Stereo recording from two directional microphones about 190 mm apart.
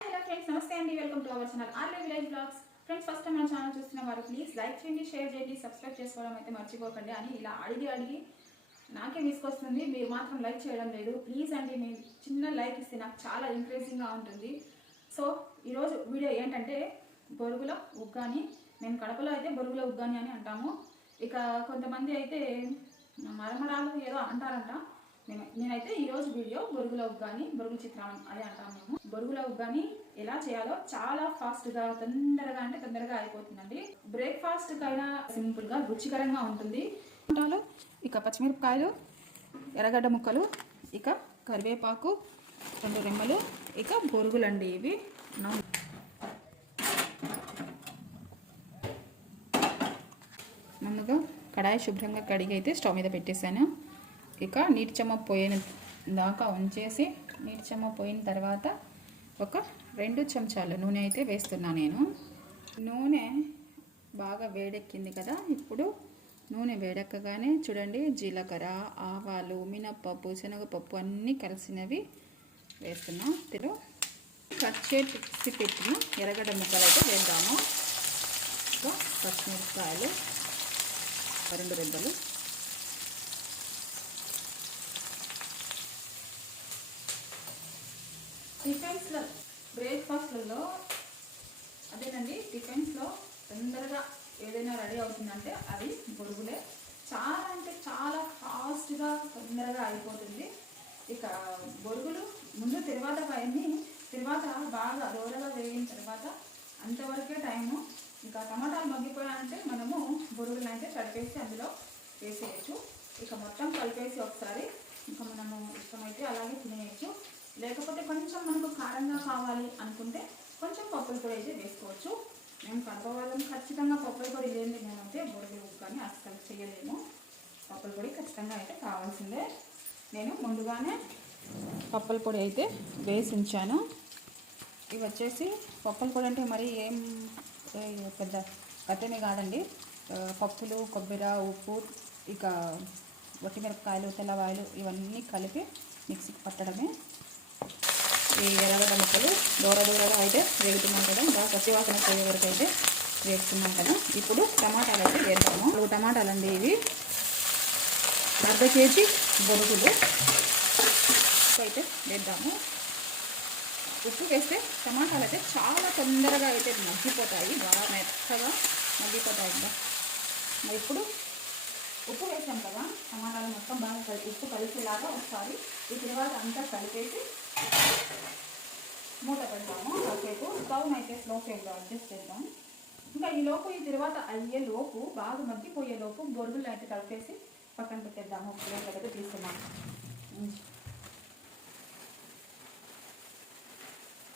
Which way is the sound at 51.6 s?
40° right (ahead or behind).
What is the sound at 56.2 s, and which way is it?
A woman's voice, 55° right (ahead or behind).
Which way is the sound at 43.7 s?
55° right (ahead or behind).